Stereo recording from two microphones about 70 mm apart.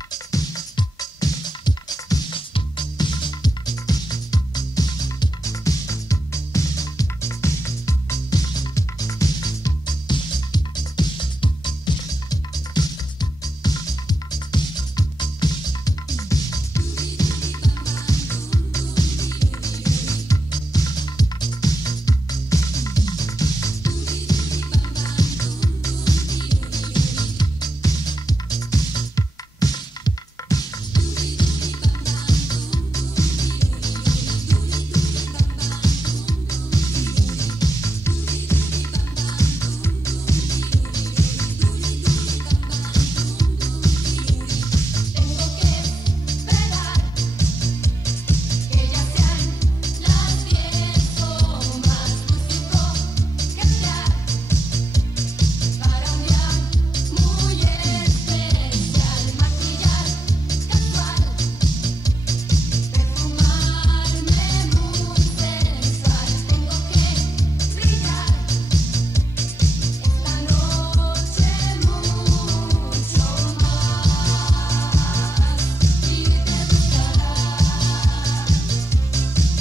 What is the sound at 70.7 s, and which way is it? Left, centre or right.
Music, left.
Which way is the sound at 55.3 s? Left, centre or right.
Left.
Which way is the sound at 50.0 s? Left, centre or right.
Left.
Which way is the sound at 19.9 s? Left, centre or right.
Left.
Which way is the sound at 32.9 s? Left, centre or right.
Left.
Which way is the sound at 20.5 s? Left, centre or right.
Left.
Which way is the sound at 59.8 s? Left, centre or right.
Left.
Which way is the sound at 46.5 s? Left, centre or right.
Left.